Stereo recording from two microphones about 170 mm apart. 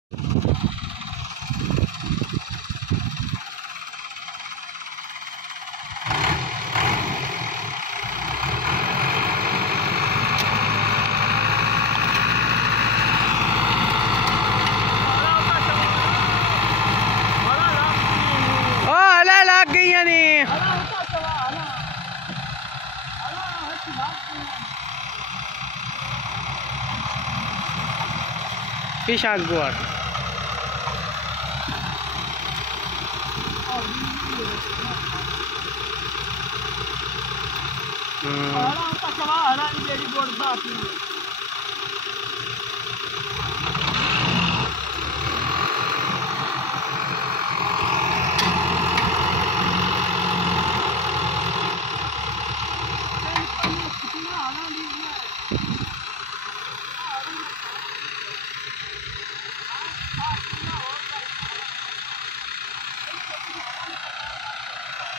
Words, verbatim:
Fish Aguar.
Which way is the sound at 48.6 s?
15° right (ahead or behind).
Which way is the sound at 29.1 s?
Centre (ahead or behind).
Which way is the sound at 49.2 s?
40° right (ahead or behind).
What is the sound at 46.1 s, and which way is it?
Vehicle, 20° right (ahead or behind).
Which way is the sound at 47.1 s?
30° right (ahead or behind).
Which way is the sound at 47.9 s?
50° right (ahead or behind).